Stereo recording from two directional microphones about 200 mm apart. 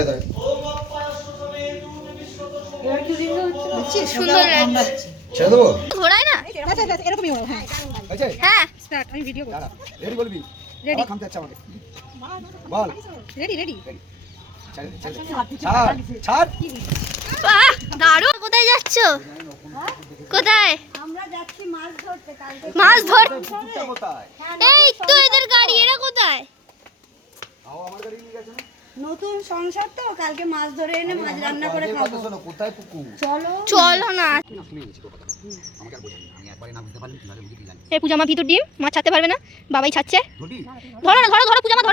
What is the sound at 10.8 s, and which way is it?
Speech, 40° left (ahead or behind).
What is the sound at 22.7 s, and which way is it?
A child's voice, 15° right (ahead or behind).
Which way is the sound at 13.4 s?
45° left (ahead or behind).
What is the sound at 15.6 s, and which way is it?
Speech, 5° right (ahead or behind).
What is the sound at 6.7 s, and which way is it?
Speech, 55° left (ahead or behind).